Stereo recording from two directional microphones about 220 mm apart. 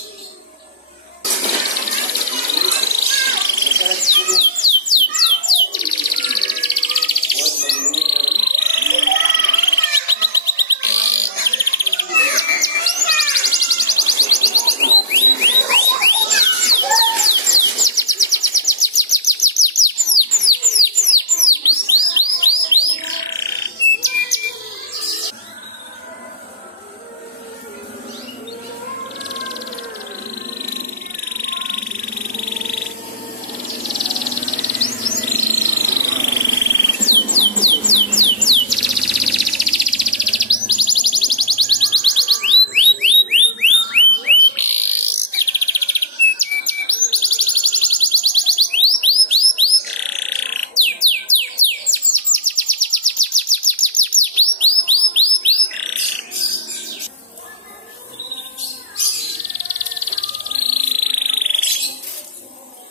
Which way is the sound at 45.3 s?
10° left (ahead or behind).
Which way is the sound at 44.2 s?
10° left (ahead or behind).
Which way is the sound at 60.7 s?
35° left (ahead or behind).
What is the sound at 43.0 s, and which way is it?
Alarm, centre (ahead or behind).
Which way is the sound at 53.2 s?
5° left (ahead or behind).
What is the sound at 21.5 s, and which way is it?
Bird, 15° left (ahead or behind).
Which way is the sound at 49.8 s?
5° left (ahead or behind).